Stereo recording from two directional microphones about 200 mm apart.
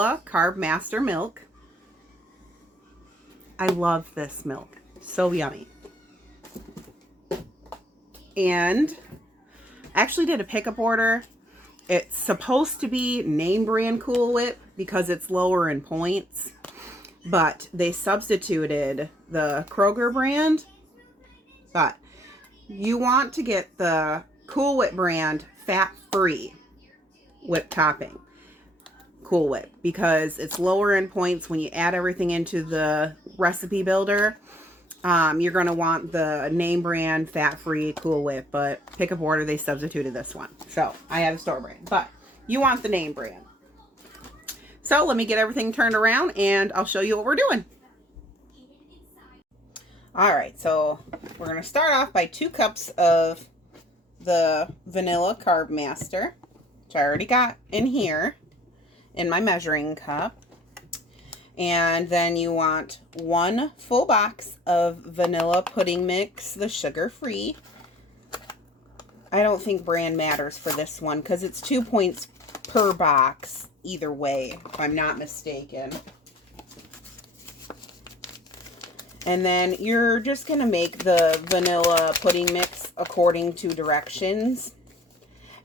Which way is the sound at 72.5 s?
15° left (ahead or behind).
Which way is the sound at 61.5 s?
30° left (ahead or behind).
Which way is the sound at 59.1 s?
25° left (ahead or behind).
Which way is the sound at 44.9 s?
10° right (ahead or behind).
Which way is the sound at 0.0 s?
5° right (ahead or behind).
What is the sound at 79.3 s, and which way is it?
Speech, 35° left (ahead or behind).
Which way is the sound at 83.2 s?
35° left (ahead or behind).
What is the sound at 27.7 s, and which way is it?
Speech, 10° right (ahead or behind).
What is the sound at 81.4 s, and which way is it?
Speech, 15° left (ahead or behind).